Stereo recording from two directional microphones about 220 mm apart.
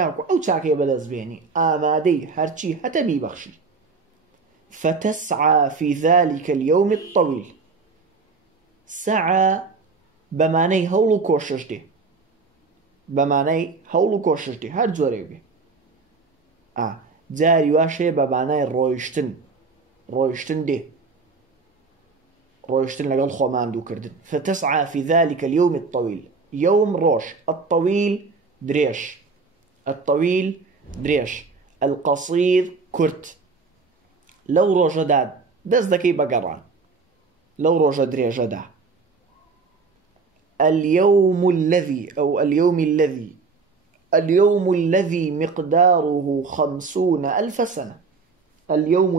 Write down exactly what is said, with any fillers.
ئەو چاکەیە بەدەستبێنی ئامادەی هەرچی هەتە بیبەخشی. فتسعى في ذلك اليوم الطويل. سعى بمعنى هول وكوشش دي، بمعنى هول وكوشش دي هر زوري بي. آه جاري واشي بمعنى رويشتن، رويشتن دي، رويشتن لقل خومان دو كردن. فتسعى في ذلك اليوم الطويل. يوم روش، الطويل دريش، الطويل دريش، القصير كرت. لو روجا داد دەست دەکەی بەگەڕان لەو ڕۆژە درێژەدا. اليوم الذي أو اليوم الذي اليوم الذي مقداره خمسون ألف سنة. اليوم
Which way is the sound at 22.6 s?
35° right (ahead or behind).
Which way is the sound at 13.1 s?
35° right (ahead or behind).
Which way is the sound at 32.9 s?
35° right (ahead or behind).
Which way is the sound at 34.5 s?
35° right (ahead or behind).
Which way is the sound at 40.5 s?
35° right (ahead or behind).